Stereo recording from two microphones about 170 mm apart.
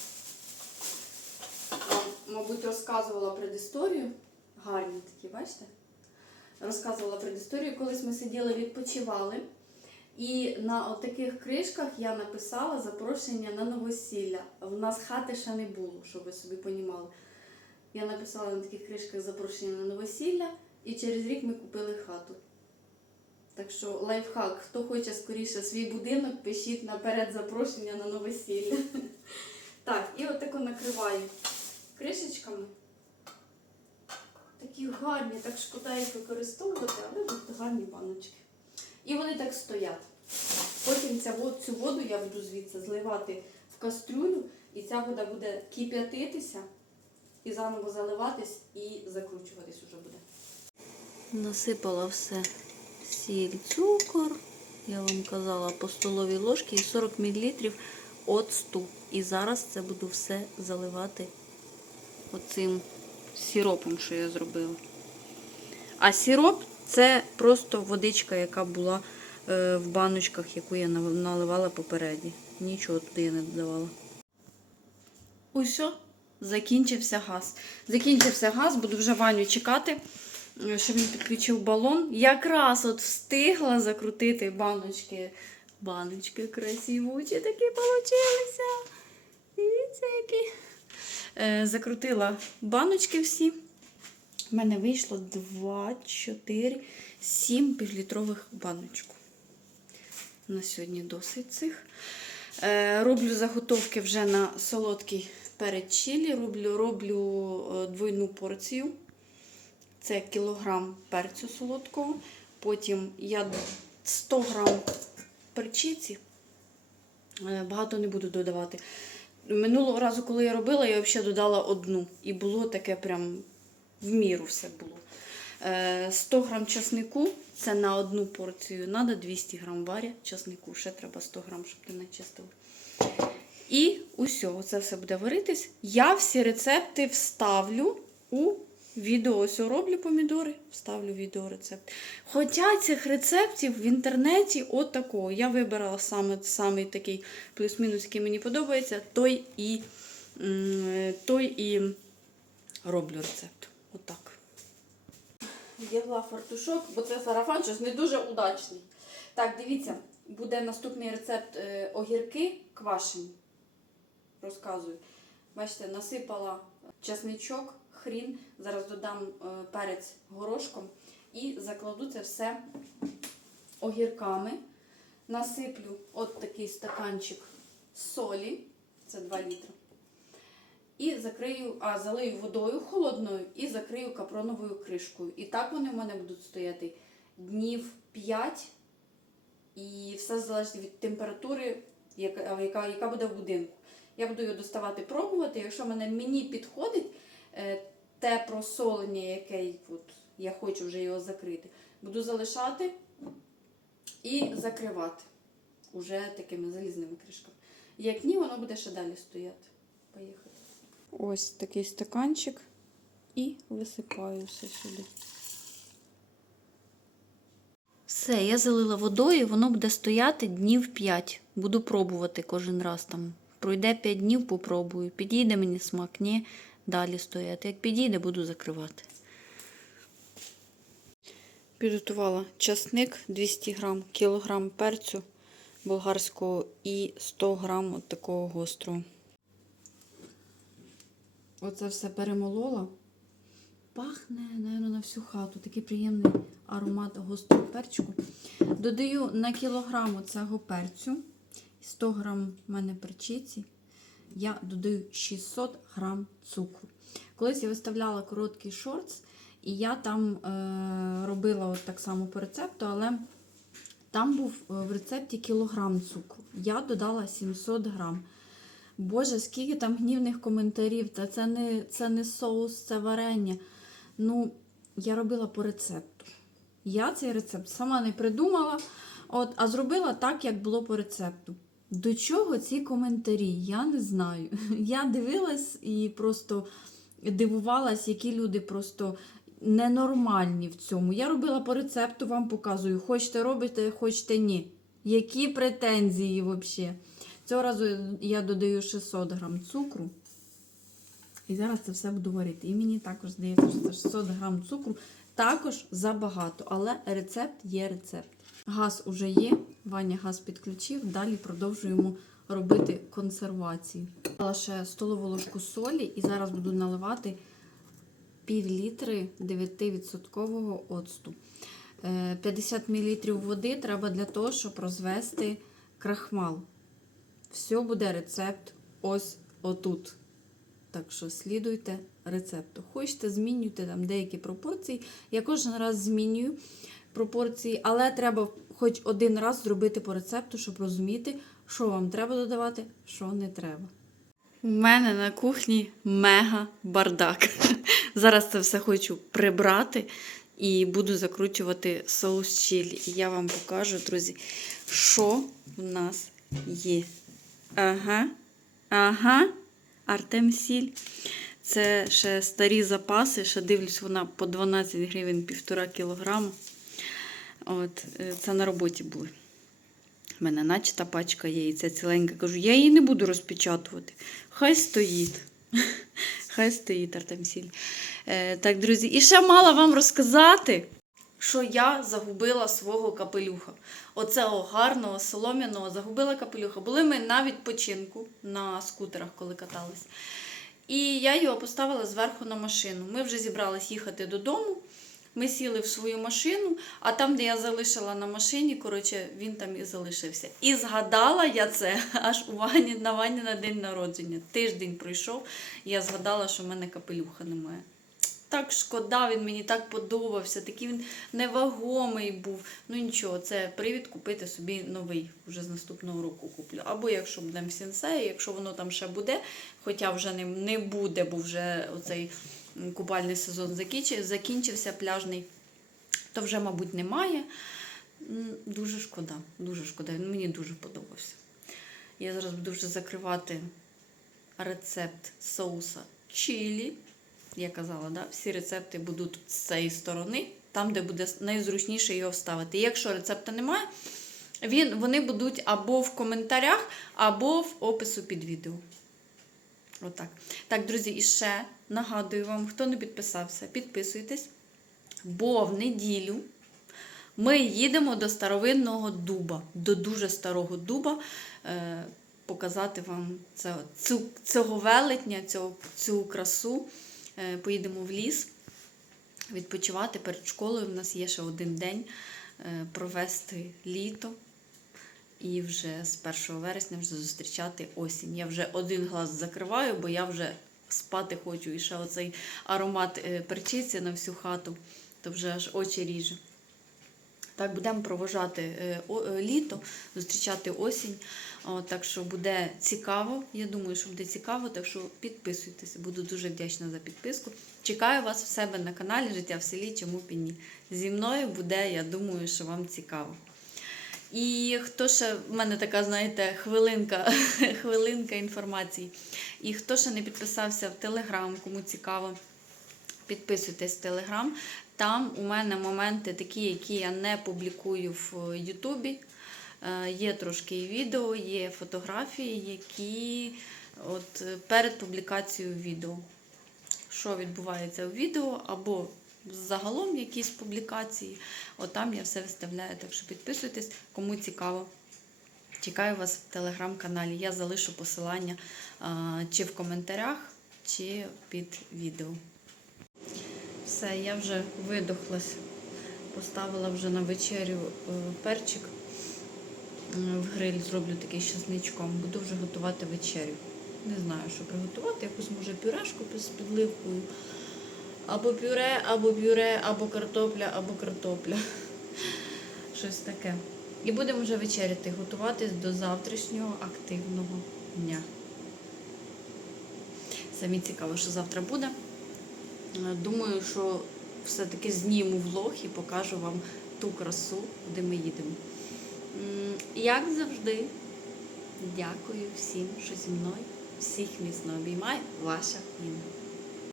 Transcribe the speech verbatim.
Мабуть, розказувала предісторію. Гарні такі, бачите? Розказувала предісторію. Колись ми сиділи, відпочивали. І на отаких кришках я написала запрошення на новосілля. В нас хати ще не було, щоб ви собі понімали. Я написала на таких кришках запрошення на новосілля. І через рік ми купили хату. Так що лайфхак. Хто хоче скоріше свій будинок, пишіть наперед запрошення на новосілля. Так, і отако накриваю кришечками. Такі гарні, так шкода їх використовувати, але от гарні баночки. І вони так стоять. Потім ця, цю воду я буду звідси зливати в кастрюлю, і ця вода буде кип'ятитися, і заново заливатись, і закручуватись уже буде. Насипала все. Сіль, цукор, я вам казала, по столовій ложці, і сорок мілілітрів оцту. І зараз це буду все заливати оцим сиропом, що я зробила. А сироп – це просто водичка, яка була е, в баночках, яку я наливала попередньо. Нічого туди я не додавала. Ось що, закінчився газ. Закінчився газ, буду вже Ваню чекати, щоб він підключив балон. Якраз от встигла закрутити баночки. Баночки красивучі такі получилися. Дивіться, які. Е, закрутила баночки всі. У мене вийшло два, чотири, сім півлітрових баночок. На сьогодні досить цих. Е, роблю заготовки вже на солодкий перець чилі. Роблю, роблю двойну порцію. Це кілограм перцю солодкого. Потім я сто грам перчиці. Багато не буду додавати. Минулого разу, коли я робила, я взагалі додала одну. І було таке прям в міру все було. сто грам часнику, це на одну порцію. Треба двісті грам варя часнику. Ще треба сто грам, щоб ти начистила. І усього, це все буде варитись. Я всі рецепти вставлю у відео. Ось роблю помідори, вставлю відеорецепт. Хоча цих рецептів в інтернеті от такого. Я вибирала саме, саме такий плюс-мінус, який мені подобається, той і, той і роблю рецепт. Отак. Вдягла фартушок, бо це сарафан щось не дуже удачний. Так, дивіться, буде наступний рецепт огірки квашені. Розказую. Бачите, насипала чесничок, хрін, зараз додам перець горошком і закладу це все огірками. Насиплю от такий стаканчик солі, це два літри. І закрию, а залию водою холодною і закрию капроновою кришкою. І так вони в мене будуть стояти днів п'ять. І все залежить від температури, яка, яка, яка буде в будинку. Я буду його доставати, пробувати. Якщо мене, мені підходить е, те просолення, яке от, я хочу вже його закрити, буду залишати і закривати уже такими залізними кришками. Як ні, воно буде ще далі стояти. Поїхали. Ось такий стаканчик і висипаю все сюди. Все, я залила водою, воно буде стояти днів п'ять. Буду пробувати кожен раз там. Пройде п'ять днів, попробую. Підійде мені смак, ні, далі стояти. Як підійде, буду закривати. Підготувала часник двісті грам, кілограм перцю болгарського і сто грам от такого гострого. Оце все перемолола. Пахне, мабуть, на всю хату. Такий приємний аромат гострого перчику. Додаю на кілограм цього перцю. сто грам в мене перчиці. Я додаю шістсот грам цукру. Колись я виставляла короткий шортс, і я там е, робила от так само по рецепту, але там був в рецепті кілограм цукру. Я додала сімсот грам. Боже, скільки там гнівних коментарів. Та це не, це не соус, це варення. Ну, я робила по рецепту. Я цей рецепт сама не придумала, от, а зробила так, як було по рецепту. До чого ці коментарі? Я не знаю. Я дивилась і просто дивувалась, які люди просто ненормальні в цьому. Я робила по рецепту, вам показую. Хочете робите, хочете ні. Які претензії взагалі? Цього разу я додаю шістсот грам цукру. І зараз це все буду варити. І мені також здається, що це шістсот грам цукру. Також забагато, але рецепт є рецепт. Газ уже є, Ваня газ підключив, далі продовжуємо робити консервацію. Дала ще столову ложку солі і зараз буду наливати пів літри дев'ять відсотків оцту. п'ятдесят мілілітрів води треба для того, щоб розвести крахмал. Все буде рецепт ось отут. Так що слідуйте рецепту. Хочете, змінюйте там деякі пропорції. Я кожен раз змінюю пропорції, але треба хоч один раз зробити по рецепту, щоб розуміти, що вам треба додавати, що не треба. У мене на кухні мега бардак. Зараз це все хочу прибрати і буду закручувати соус чилі. І я вам покажу, друзі, що в нас є. Ага, ага. Артем сіль. Це ще старі запаси, ще дивлюсь, вона по дванадцять гривень півтора кілограма. От, це на роботі були. У мене начата пачка є, і це ціленька. Кажу, я її не буду розпечатувати. Хай стоїть. Хай стоїть Артем сіль. Е, так, друзі, і ще мала вам розказати, що я загубила свого капелюха. Оцього гарного, солом'яного, загубила капелюха. Були ми на відпочинку, на скутерах, коли катались. І я його поставила зверху на машину. Ми вже зібрались їхати додому. Ми сіли в свою машину, а там, де я залишила на машині, коротше, він там і залишився. І згадала я це аж у Вані, на Вані на день народження. Тиждень пройшов, і я згадала, що в мене капелюха немає. Так шкода, він мені так подобався, такий він невагомий був. Ну нічого, це привід купити собі новий, вже з наступного року куплю. Або якщо будемо в сенсеї, якщо воно там ще буде, хоча вже не, не буде, бо вже оцей купальний сезон закінчив, закінчився, пляжний, то вже, мабуть, немає. Дуже шкода, дуже шкода, він мені дуже подобався. Я зараз буду вже закривати рецепт соуса чилі. Я казала, да? Всі рецепти будуть з цієї сторони, там, де буде найзручніше його вставити. І якщо рецепту немає, він, вони будуть або в коментарях, або в опису під відео. Отак. Так, друзі, і ще нагадую вам, хто не підписався, підписуйтесь, бо в неділю ми їдемо до старовинного дуба, до дуже старого дуба, е, показати вам це, цю, цього велетня, цю, цю красу. Е, поїдемо в ліс, відпочивати перед школою. У нас є ще один день е, провести літо. І вже з першого вересня вже зустрічати осінь. Я вже один глаз закриваю, бо я вже спати хочу. І ще оцей аромат перчиці на всю хату, то вже аж очі ріже. Так, будемо провожати літо, зустрічати осінь. О, так що буде цікаво. Я думаю, що буде цікаво, так що підписуйтесь. Буду дуже вдячна за підписку. Чекаю вас в себе на каналі «Життя в селі. Чому б і ні». Зі мною буде, я думаю, що вам цікаво. І хто ще, в мене така, знаєте, хвилинка, хвилинка інформації. І хто ще не підписався в Телеграм, кому цікаво, підписуйтесь в Телеграм. Там у мене моменти такі, які я не публікую в Ютубі. Є трошки і відео, є фотографії, які от перед публікацією відео. Що відбувається у відео, або загалом якісь публікації. От там я все виставляю, так що підписуйтесь, кому цікаво. Чекаю вас в Телеграм-каналі. Я залишу посилання а, чи в коментарях, чи під відео. Все, я вже видохлась. Поставила вже на вечерю перчик. В гриль зроблю такий з чесничком. Буду вже готувати вечерю. Не знаю, що приготувати. Якусь, може, пюрешку з підливкою. Або пюре, або пюре, або картопля, або картопля. Щось таке. І будемо вже вечеряти, готуватись до завтрашнього активного дня. Самі цікаво, що завтра буде. Думаю, що все-таки зніму влог і покажу вам ту красу, куди ми їдемо. Як завжди, дякую всім, що зі мною. Всіх міцно обіймаю. Ваша Інна.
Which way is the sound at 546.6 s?
5° left (ahead or behind).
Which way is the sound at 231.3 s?
Centre (ahead or behind).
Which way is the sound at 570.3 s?
Centre (ahead or behind).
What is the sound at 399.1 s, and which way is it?
Speech, centre (ahead or behind).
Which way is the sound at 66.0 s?
10° left (ahead or behind).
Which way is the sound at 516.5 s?
5° left (ahead or behind).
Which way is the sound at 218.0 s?
5° left (ahead or behind).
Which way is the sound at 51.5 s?
10° left (ahead or behind).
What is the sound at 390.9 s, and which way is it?
A woman's voice, centre (ahead or behind).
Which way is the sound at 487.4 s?
5° left (ahead or behind).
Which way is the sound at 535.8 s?
5° left (ahead or behind).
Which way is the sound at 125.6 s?
5° left (ahead or behind).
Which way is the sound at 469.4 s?
5° left (ahead or behind).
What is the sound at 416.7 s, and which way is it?
Speech, 5° left (ahead or behind).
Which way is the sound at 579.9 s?
5° left (ahead or behind).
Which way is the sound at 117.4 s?
5° left (ahead or behind).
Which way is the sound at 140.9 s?
Centre (ahead or behind).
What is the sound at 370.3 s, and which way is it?
Speech, 10° left (ahead or behind).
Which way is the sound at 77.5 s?
25° left (ahead or behind).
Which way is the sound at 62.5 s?
Centre (ahead or behind).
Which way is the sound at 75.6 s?
10° left (ahead or behind).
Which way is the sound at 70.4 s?
15° left (ahead or behind).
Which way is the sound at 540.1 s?
5° left (ahead or behind).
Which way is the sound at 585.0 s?
5° left (ahead or behind).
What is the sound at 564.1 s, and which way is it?
A woman's voice, 5° left (ahead or behind).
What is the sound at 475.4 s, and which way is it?
Speech, 5° left (ahead or behind).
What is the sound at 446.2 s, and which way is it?
A woman's voice, centre (ahead or behind).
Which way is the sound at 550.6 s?
5° left (ahead or behind).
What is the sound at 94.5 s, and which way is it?
Speech, 5° left (ahead or behind).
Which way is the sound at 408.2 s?
5° left (ahead or behind).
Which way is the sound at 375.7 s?
10° left (ahead or behind).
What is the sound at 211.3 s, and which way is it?
Speech, 5° right (ahead or behind).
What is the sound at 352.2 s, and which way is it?
Speech, 5° left (ahead or behind).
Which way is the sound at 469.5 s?
Centre (ahead or behind).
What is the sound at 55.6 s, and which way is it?
Speech, 10° left (ahead or behind).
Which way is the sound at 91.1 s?
Centre (ahead or behind).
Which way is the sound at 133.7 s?
5° left (ahead or behind).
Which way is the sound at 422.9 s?
Centre (ahead or behind).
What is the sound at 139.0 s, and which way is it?
Speech, 5° left (ahead or behind).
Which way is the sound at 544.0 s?
5° left (ahead or behind).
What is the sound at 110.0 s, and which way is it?
Speech, centre (ahead or behind).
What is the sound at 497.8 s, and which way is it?
Speech, centre (ahead or behind).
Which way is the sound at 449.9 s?
Centre (ahead or behind).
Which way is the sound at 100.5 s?
5° left (ahead or behind).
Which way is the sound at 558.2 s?
Centre (ahead or behind).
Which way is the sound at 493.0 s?
5° left (ahead or behind).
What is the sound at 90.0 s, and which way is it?
Speech, 15° right (ahead or behind).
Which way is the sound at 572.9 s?
5° left (ahead or behind).